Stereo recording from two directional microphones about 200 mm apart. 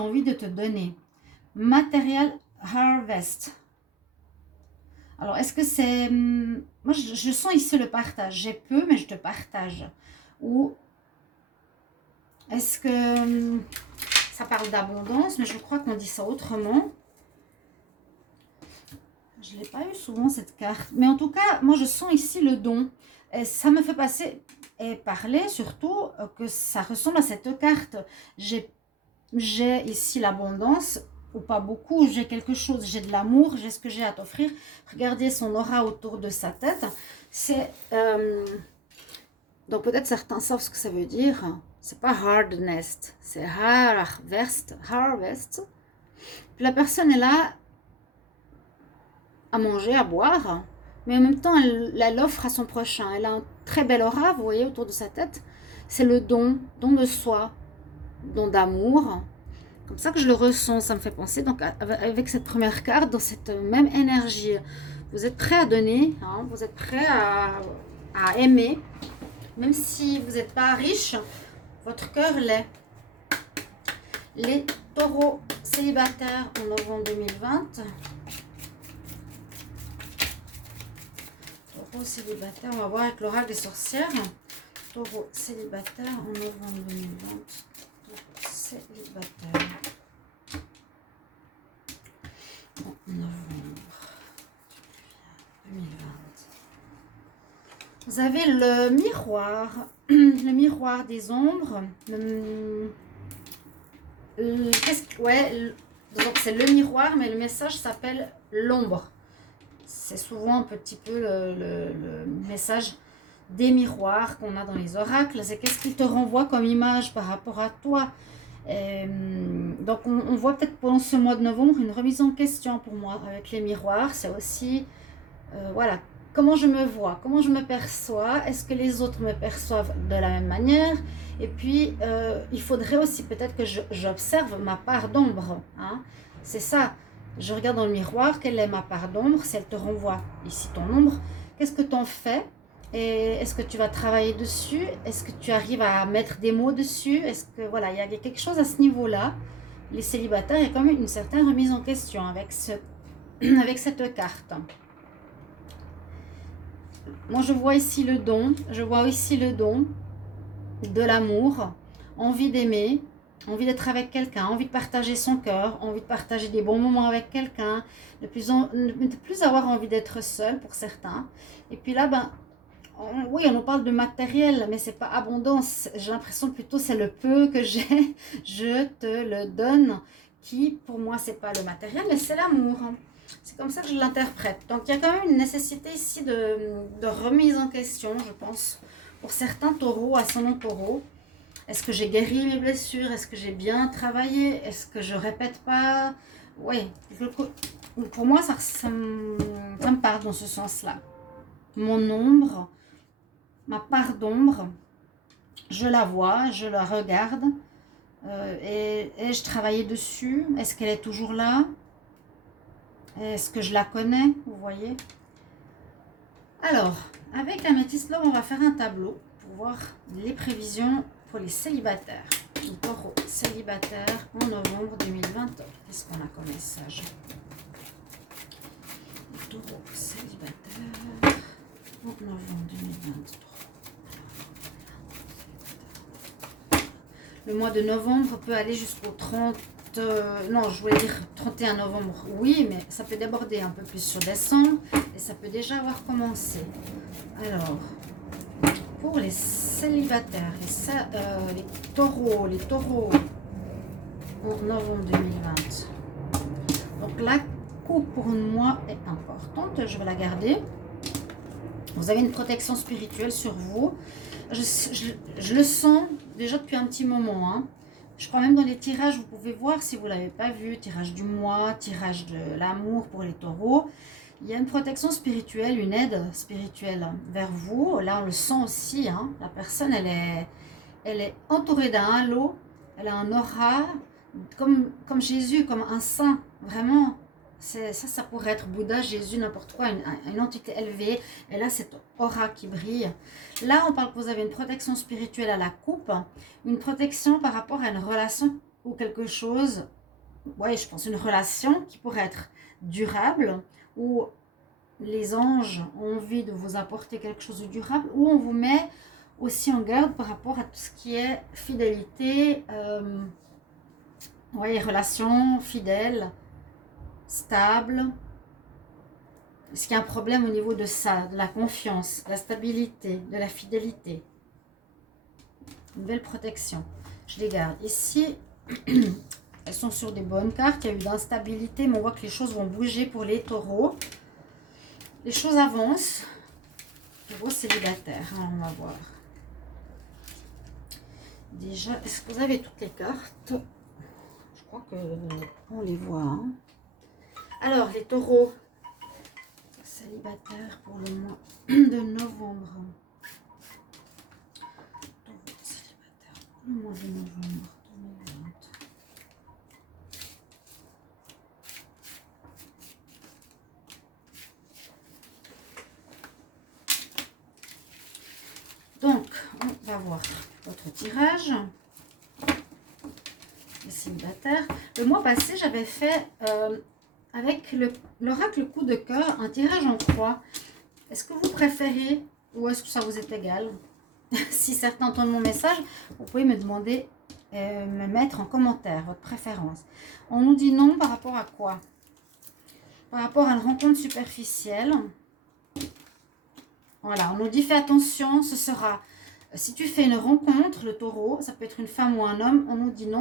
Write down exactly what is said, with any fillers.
envie de te donner. Material harvest. Alors, est-ce que c'est... Moi, je, je sens ici le partage. J'ai peu, mais je te partage. Ou est-ce que... Ça parle d'abondance, mais je crois qu'on dit ça autrement. Je ne l'ai pas eu souvent, cette carte. Mais en tout cas, moi, je sens ici le don. Et ça me fait passer et parler, surtout, que ça ressemble à cette carte. J'ai j'ai ici l'abondance, ou pas beaucoup. J'ai quelque chose, j'ai de l'amour, j'ai ce que j'ai à t'offrir. Regardez son aura autour de sa tête. C'est... Euh, donc, peut-être certains savent ce que ça veut dire. C'est pas hardness, c'est harvest, harvest. Puis la personne est là à manger, à boire, mais en même temps, elle, elle offre à son prochain. Elle a un très bel aura, vous voyez, autour de sa tête. C'est le don, don de soi, don d'amour. Comme ça que je le ressens, ça me fait penser. Donc, avec cette première carte, dans cette même énergie, vous êtes prêt à donner, hein, vous êtes prêt à, à aimer, même si vous n'êtes pas riche. Votre cœur l'est. Les taureaux célibataires en novembre deux mille vingt. Taureaux célibataires, on va voir avec l'oracle des sorcières. Taureaux célibataires en novembre deux mille vingt. Taureaux célibataires. En novembre deux mille vingt. Vous avez le miroir. Le miroir des ombres. Le, le, qu'est-ce, ouais, donc c'est le miroir, mais le message s'appelle l'ombre. C'est souvent un petit peu le, le, le message des miroirs qu'on a dans les oracles. C'est qu'est-ce qu'il te renvoie comme image par rapport à toi. Et, donc on, on voit peut-être pendant ce mois de novembre une remise en question pour moi avec les miroirs. C'est aussi, euh, voilà, comment je me vois, comment je me perçois, est-ce que les autres me perçoivent de la même manière? Et puis, euh, il faudrait aussi peut-être que j'observe ma part d'ombre. Hein? C'est ça, je regarde dans le miroir, quelle est ma part d'ombre? Si elle te renvoie ici ton ombre, qu'est-ce que tu en fais? Et est-ce que tu vas travailler dessus? Est-ce que tu arrives à mettre des mots dessus? Est-ce que, voilà, il y a quelque chose à ce niveau-là. Les célibataires, il y a quand même une certaine remise en question avec, ce, avec cette carte. Moi, je vois ici le don, je vois ici le don de l'amour, envie d'aimer, envie d'être avec quelqu'un, envie de partager son cœur, envie de partager des bons moments avec quelqu'un, de plus, en, de plus avoir envie d'être seul pour certains. Et puis là, ben, on, oui, on nous parle de matériel, mais c'est pas abondance. J'ai l'impression plutôt c'est le peu que j'ai, je te le donne, qui pour moi, c'est pas le matériel, mais c'est l'amour. C'est comme ça que je l'interprète. Donc, il y a quand même une nécessité ici de, de remise en question, je pense, pour certains taureaux, ascendant taureau. Est-ce que j'ai guéri mes blessures? Est-ce que j'ai bien travaillé? Est-ce que je répète pas? Oui, pour moi, ça, ça, me, ça me parle dans ce sens-là. Mon ombre, ma part d'ombre, je la vois, je la regarde. Euh, et ai-je travaillé dessus? Est-ce qu'elle est toujours là? Est-ce que je la connais? Vous voyez? Alors, avec l'améthyste l'or, on va faire un tableau pour voir les prévisions pour les célibataires. Pour aux célibataires en novembre deux mille vingt. Qu'est-ce qu'on a comme message? Pour aux célibataires en novembre deux mille vingt-trois. Le mois de novembre peut aller jusqu'au trente, euh, non, je voulais dire trente et un novembre, oui, mais ça peut déborder un peu plus sur décembre et ça peut déjà avoir commencé. Alors, pour les célibataires, les, euh, les taureaux, les taureaux en novembre deux mille vingt. Donc, la coupe pour moi est importante, je vais la garder. Vous avez une protection spirituelle sur vous. Je, je, je le sens déjà depuis un petit moment. Hein. Je crois même dans les tirages, vous pouvez voir si vous ne l'avez pas vu, tirage du mois, tirage de l'amour pour les taureaux. Il y a une protection spirituelle, une aide spirituelle vers vous. Là, on le sent aussi. Hein. La personne, elle est, elle est entourée d'un halo. Elle a un aura, comme, comme Jésus, comme un saint. Vraiment, ça, ça pourrait être Bouddha, Jésus, n'importe quoi, une, une entité élevée. Et là, cette aura qui brille. Là, on parle que vous avez une protection spirituelle à la coupe. Une protection par rapport à une relation ou quelque chose. Oui, je pense une relation qui pourrait être durable, où les anges ont envie de vous apporter quelque chose de durable, où on vous met aussi en garde par rapport à tout ce qui est fidélité, euh, oui, relations fidèles, stables. Est-ce qu'il y a un problème au niveau de ça, de la confiance, de la stabilité, de la fidélité? Une belle protection. Je les garde. Ici, elles sont sur des bonnes cartes. Il y a eu d'instabilité, mais on voit que les choses vont bouger pour les taureaux. Les choses avancent. Taureaux célibataires, hein, on va voir. Déjà, est-ce que vous avez toutes les cartes? Je crois qu'on les voit. Hein. Alors, les taureaux célibataires pour le mois de novembre. Taureaux célibataires pour le mois de novembre deux mille vingt. Donc, on va voir votre tirage. Les célibataires. Le mois passé, j'avais fait euh, avec l'oracle coup de cœur un tirage en croix. Est-ce que vous préférez ou est-ce que ça vous est égal? Si certains entendent mon message, vous pouvez me demander, euh, me mettre en commentaire votre préférence. On nous dit non par rapport à quoi? Par rapport à une rencontre superficielle. Voilà, on nous dit fais attention, ce sera, si tu fais une rencontre, le taureau, ça peut être une femme ou un homme, on nous dit non.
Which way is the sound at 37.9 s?
55° left (ahead or behind).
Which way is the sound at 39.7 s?
50° left (ahead or behind).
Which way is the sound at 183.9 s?
45° left (ahead or behind).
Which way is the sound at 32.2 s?
30° left (ahead or behind).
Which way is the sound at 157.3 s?
35° left (ahead or behind).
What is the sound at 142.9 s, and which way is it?
A woman's voice, 40° left (ahead or behind).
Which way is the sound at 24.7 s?
35° left (ahead or behind).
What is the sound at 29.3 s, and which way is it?
A woman's voice, 30° left (ahead or behind).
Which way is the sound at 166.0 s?
35° left (ahead or behind).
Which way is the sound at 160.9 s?
40° left (ahead or behind).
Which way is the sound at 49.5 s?
50° left (ahead or behind).